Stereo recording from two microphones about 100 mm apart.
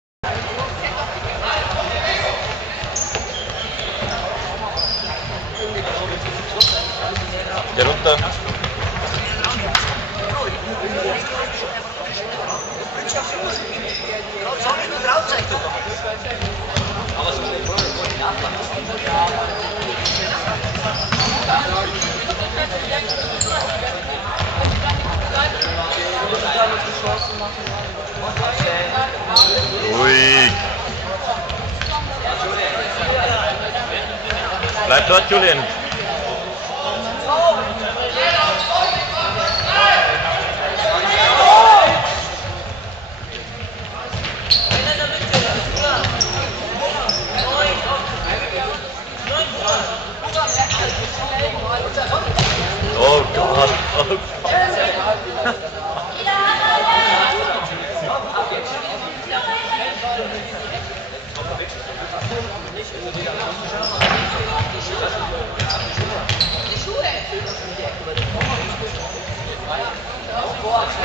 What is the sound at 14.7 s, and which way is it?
Chatter, 30° left (ahead or behind).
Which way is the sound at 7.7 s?
45° left (ahead or behind).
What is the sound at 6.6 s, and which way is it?
Basketball bounce, centre (ahead or behind).